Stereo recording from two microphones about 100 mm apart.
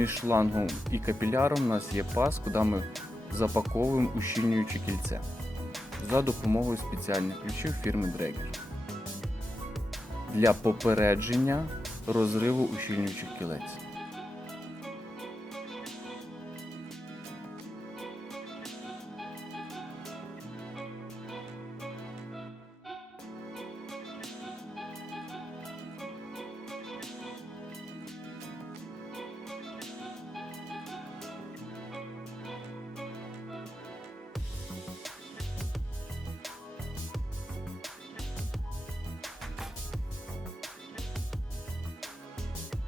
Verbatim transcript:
Між шлангом і капіляром у нас є паз, куди ми запаковуємо ущільнююче кільце за допомогою спеціальних ключів фірми Dräger для попередження розриву ущільнюючих кілець.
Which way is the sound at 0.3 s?
25° right (ahead or behind).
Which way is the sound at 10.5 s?
25° right (ahead or behind).